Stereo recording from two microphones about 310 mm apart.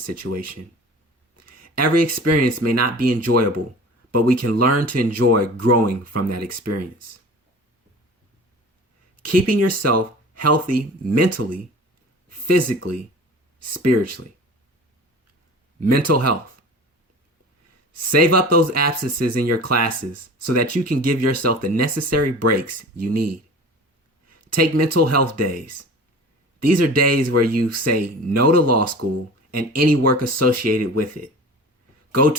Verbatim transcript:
situation. Every experience may not be enjoyable, but we can learn to enjoy growing from that experience. Keeping yourself healthy mentally, physically, spiritually. Mental health. Save up those absences in your classes so that you can give yourself the necessary breaks you need. Take mental health days. These are days where you say no to law school and any work associated with it. Go to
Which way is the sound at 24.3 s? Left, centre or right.
Right.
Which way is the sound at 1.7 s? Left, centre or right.
Right.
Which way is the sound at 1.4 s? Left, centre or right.
Right.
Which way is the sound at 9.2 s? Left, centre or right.
Right.